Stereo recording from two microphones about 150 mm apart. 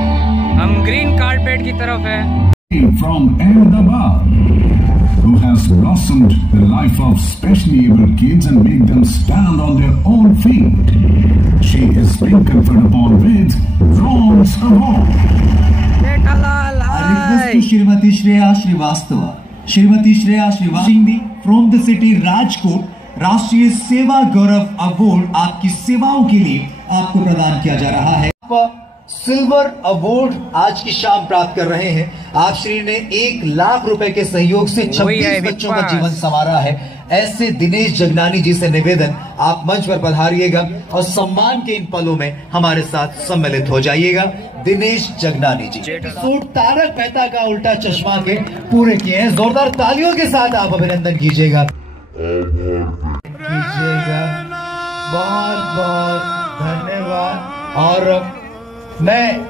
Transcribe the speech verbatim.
हम green carpet की तरफ है। From Ahmedabad, who has blossomed the life of specially able kids and make them stand on their own feet. She is being conferred upon with Bronze Award. I request to Shrimati Shreya Shrivastava. Shrimati Shreya Shrivastava from the city Rajkot, राष्ट्रीय सेवा गौरव award आपकी सेवाओं के लिए आपको प्रदान किया जा रहा है। सिल्वर अवार्ड आज की शाम प्राप्त कर रहे हैं। आप श्री ने एक लाख रुपए के सहयोग से छब्बीस बच्चों का जीवन संवारा है। ऐसे दिनेश जगनानी जी से निवेदन, आप मंच पर पधारिएगा और सम्मान के इन पलों में हमारे साथ सम्मिलित हो जाइएगा। दिनेश जगनानी जी एपिसोड तारक मेहता का उल्टा चश्मा के पूरे किए हैं। जोरदार तालियों के साथ आप अभिनंदन कीजिएगा कीजिएगा बहुत बहुत धन्यवाद। और मैं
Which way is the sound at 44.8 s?
15° left (ahead or behind).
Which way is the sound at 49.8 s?
10° right (ahead or behind).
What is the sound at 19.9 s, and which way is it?
A man's voice, 40° left (ahead or behind).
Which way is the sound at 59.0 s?
10° right (ahead or behind).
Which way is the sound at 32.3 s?
30° right (ahead or behind).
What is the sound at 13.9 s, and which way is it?
Speech, 15° left (ahead or behind).